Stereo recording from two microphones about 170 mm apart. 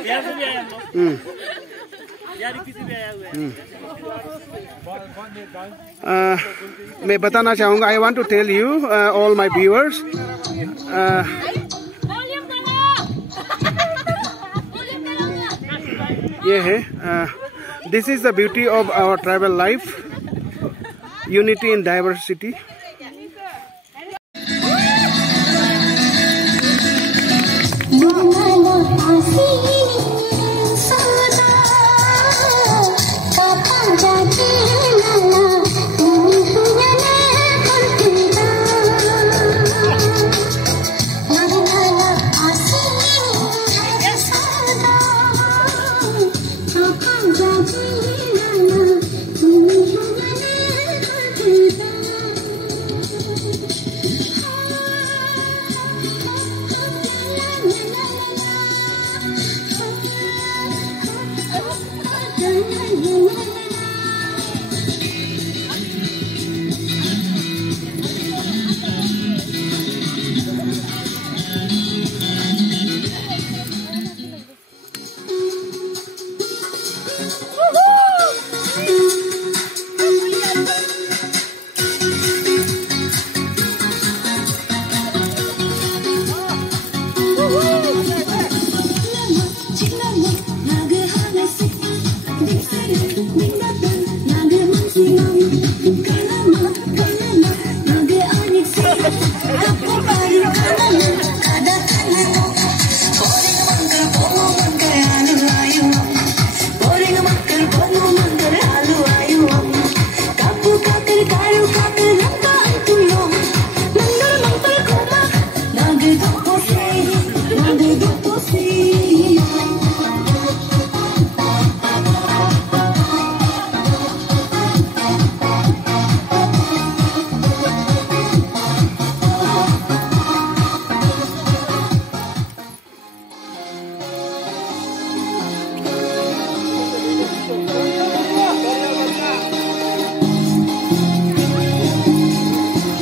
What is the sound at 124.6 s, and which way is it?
Music, 35° right (ahead or behind).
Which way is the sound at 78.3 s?
40° right (ahead or behind).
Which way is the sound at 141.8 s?
40° right (ahead or behind).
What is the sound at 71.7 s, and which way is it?
Music, 40° right (ahead or behind).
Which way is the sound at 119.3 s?
35° right (ahead or behind).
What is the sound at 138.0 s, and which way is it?
Music, 40° right (ahead or behind).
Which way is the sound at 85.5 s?
40° right (ahead or behind).